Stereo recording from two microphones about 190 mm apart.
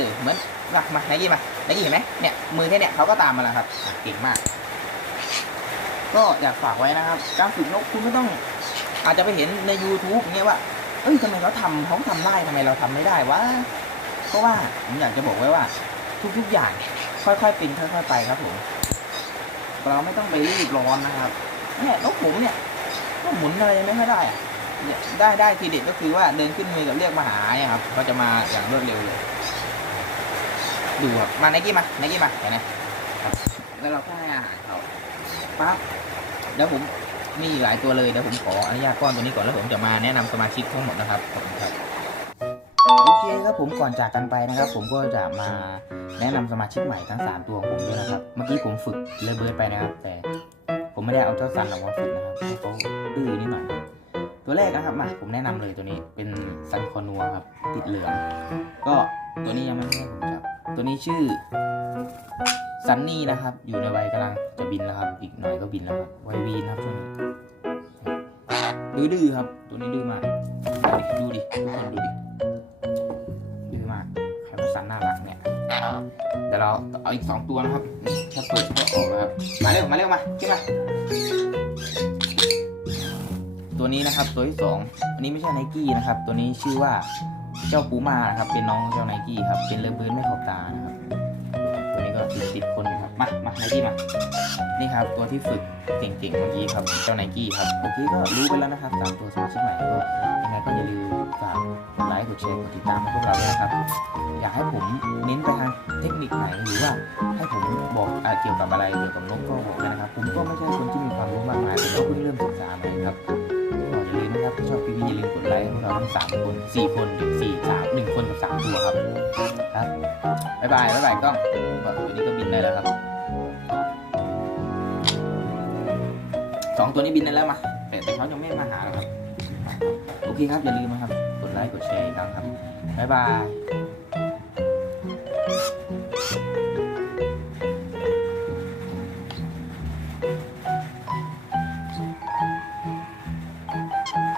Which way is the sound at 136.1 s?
5° left (ahead or behind).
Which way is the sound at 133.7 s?
Centre (ahead or behind).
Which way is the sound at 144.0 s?
Centre (ahead or behind).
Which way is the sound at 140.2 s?
Centre (ahead or behind).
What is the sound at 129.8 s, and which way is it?
Music, centre (ahead or behind).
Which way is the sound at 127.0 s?
30° left (ahead or behind).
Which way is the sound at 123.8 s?
Centre (ahead or behind).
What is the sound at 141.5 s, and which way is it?
Music, centre (ahead or behind).